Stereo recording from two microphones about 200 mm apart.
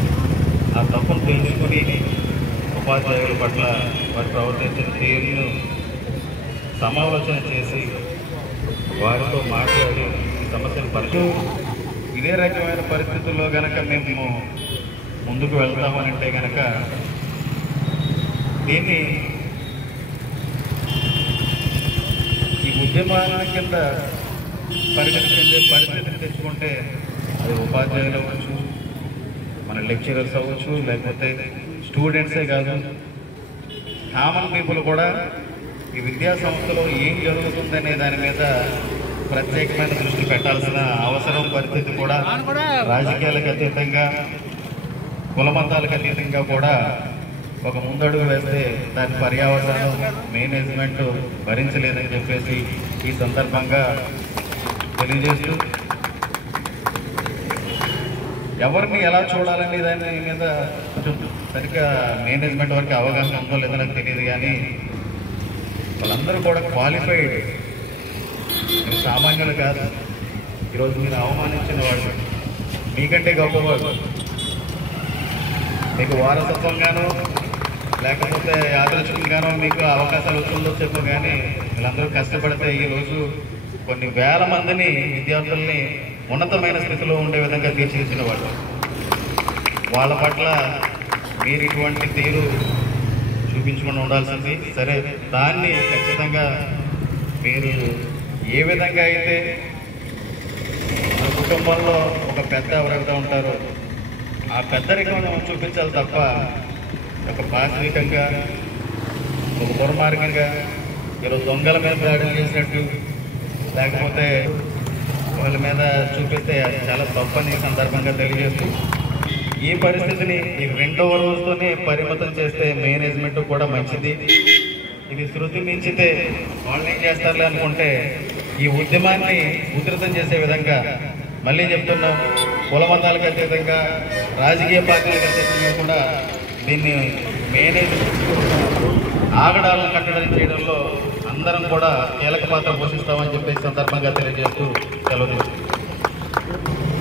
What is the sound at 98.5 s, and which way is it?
A man's voice, 55° right (ahead or behind).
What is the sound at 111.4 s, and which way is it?
A man's voice, 55° right (ahead or behind).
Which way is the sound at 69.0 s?
55° right (ahead or behind).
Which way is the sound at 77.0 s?
5° right (ahead or behind).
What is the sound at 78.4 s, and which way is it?
A man's voice, 50° right (ahead or behind).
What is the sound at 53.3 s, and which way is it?
A man's voice, 60° right (ahead or behind).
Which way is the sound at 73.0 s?
55° right (ahead or behind).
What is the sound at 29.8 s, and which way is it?
Speech, 65° right (ahead or behind).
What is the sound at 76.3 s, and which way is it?
A man's voice, 50° right (ahead or behind).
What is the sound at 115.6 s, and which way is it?
A man's voice, 55° right (ahead or behind).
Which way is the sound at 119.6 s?
55° right (ahead or behind).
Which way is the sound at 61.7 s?
55° right (ahead or behind).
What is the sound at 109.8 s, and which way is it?
Speech, 50° right (ahead or behind).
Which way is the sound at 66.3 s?
55° right (ahead or behind).